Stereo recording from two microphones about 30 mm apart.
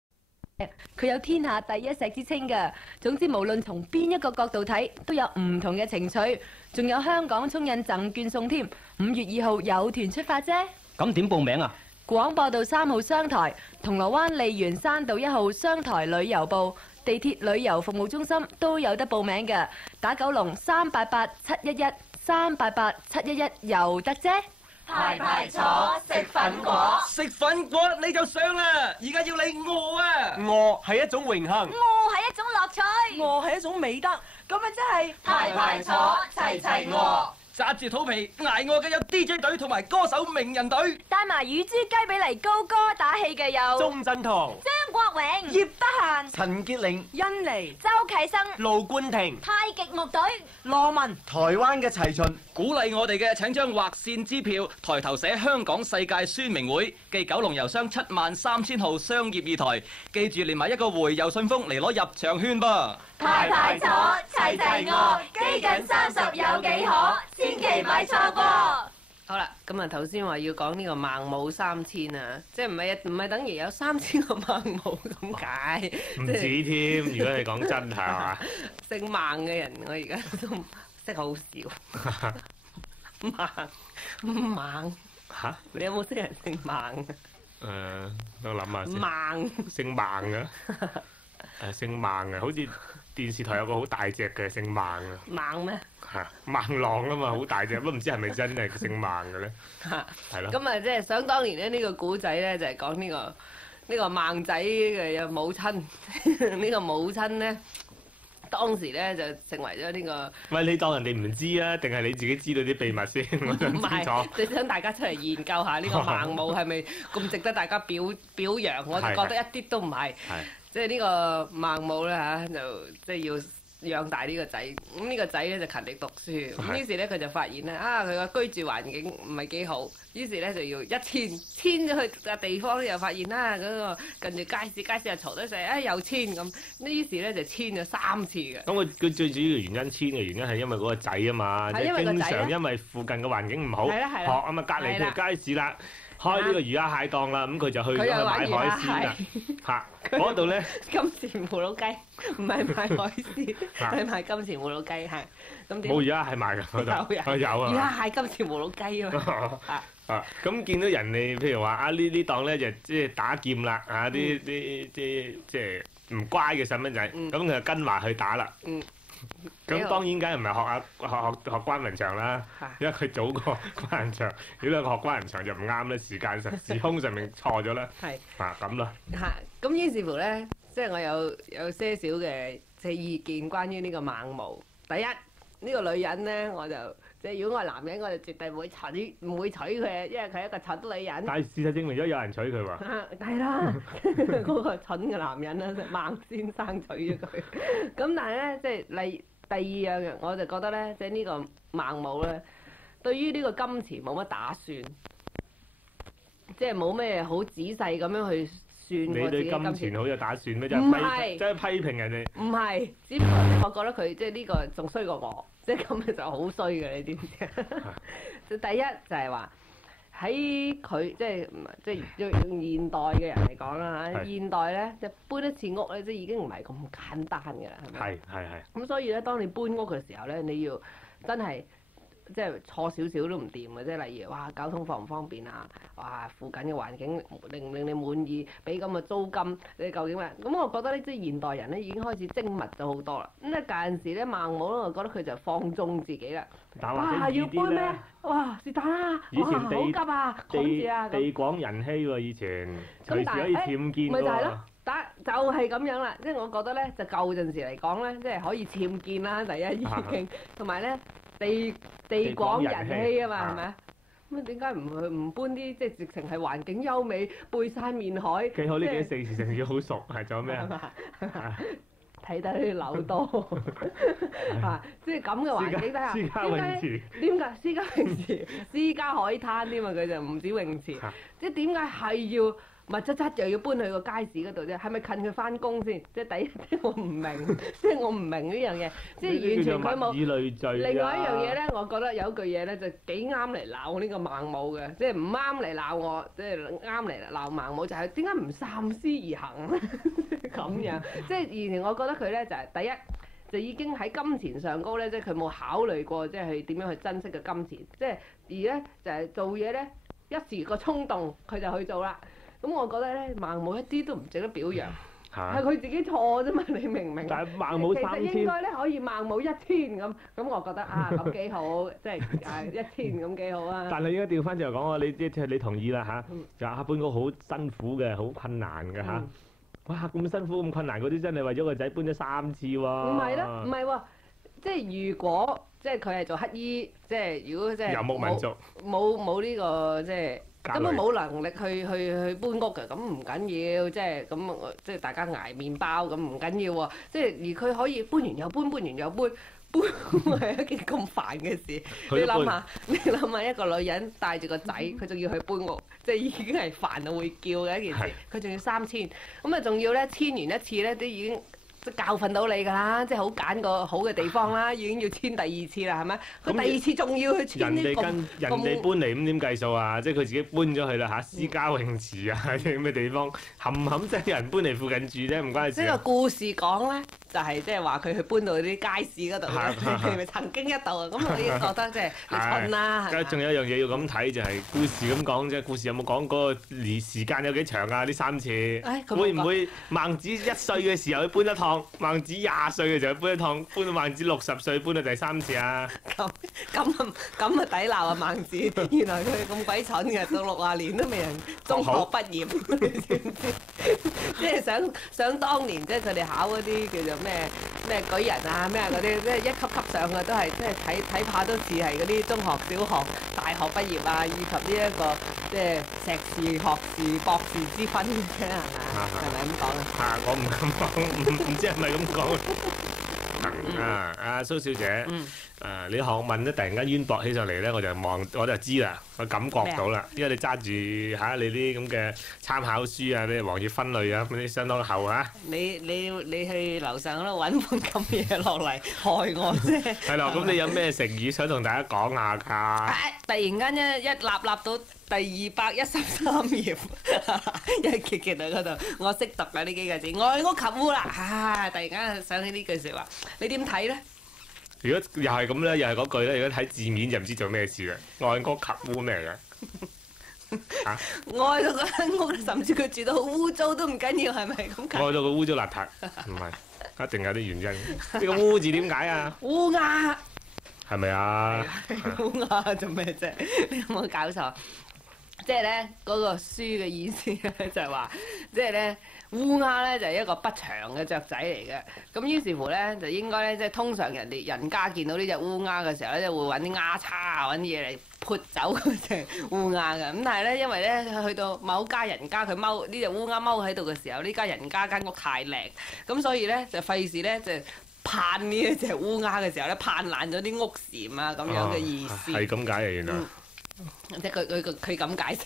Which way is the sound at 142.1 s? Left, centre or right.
Right.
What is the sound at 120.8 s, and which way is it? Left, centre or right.
Speech, right.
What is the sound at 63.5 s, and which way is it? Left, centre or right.
A woman's voice, right.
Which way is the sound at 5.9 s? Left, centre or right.
Right.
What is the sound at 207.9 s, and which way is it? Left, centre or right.
A woman's voice, right.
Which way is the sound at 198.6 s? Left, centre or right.
Right.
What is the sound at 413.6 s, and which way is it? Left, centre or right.
Speech, right.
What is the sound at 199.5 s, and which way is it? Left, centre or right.
Speech, right.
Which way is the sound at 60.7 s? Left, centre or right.
Right.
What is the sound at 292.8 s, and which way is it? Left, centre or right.
A woman's voice, right.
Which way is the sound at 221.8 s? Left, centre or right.
Right.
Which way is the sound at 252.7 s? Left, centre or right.
Right.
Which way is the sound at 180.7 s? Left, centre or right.
Right.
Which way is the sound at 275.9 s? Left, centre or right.
Right.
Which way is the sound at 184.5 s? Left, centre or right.
Right.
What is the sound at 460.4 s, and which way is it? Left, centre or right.
A woman's voice, right.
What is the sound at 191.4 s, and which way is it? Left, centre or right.
Speech, right.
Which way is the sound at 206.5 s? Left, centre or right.
Right.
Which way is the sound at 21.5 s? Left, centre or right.
Right.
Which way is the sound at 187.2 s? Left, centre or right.
Right.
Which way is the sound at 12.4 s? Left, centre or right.
Right.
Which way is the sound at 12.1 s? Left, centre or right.
Right.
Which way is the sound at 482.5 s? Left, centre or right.
Right.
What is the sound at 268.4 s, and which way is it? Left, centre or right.
A woman's voice, right.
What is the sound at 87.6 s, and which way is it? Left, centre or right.
Speech, right.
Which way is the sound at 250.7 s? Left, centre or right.
Right.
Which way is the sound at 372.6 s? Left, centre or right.
Right.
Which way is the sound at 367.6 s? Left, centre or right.
Right.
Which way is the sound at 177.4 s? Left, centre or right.
Right.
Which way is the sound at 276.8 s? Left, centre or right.
Right.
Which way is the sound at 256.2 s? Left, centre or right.
Right.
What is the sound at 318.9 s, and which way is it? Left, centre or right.
Speech, right.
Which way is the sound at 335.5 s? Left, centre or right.
Right.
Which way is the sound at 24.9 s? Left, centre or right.
Right.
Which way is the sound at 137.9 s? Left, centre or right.
Right.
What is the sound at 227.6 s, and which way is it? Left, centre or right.
Speech, right.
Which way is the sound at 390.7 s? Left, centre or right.
Right.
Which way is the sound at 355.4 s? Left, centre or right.
Right.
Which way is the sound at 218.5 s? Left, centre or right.
Right.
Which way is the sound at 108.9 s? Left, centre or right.
Right.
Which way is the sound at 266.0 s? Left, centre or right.
Right.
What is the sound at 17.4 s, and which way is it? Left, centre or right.
A woman's voice, right.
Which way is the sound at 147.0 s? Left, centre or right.
Right.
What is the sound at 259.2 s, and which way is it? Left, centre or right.
A woman's voice, right.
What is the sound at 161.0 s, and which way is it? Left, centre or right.
Speech, right.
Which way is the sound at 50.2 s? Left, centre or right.
Right.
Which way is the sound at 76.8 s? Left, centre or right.
Right.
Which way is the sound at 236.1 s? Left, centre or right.
Right.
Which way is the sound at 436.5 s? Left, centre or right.
Right.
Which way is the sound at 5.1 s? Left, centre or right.
Right.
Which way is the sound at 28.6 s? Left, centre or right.
Right.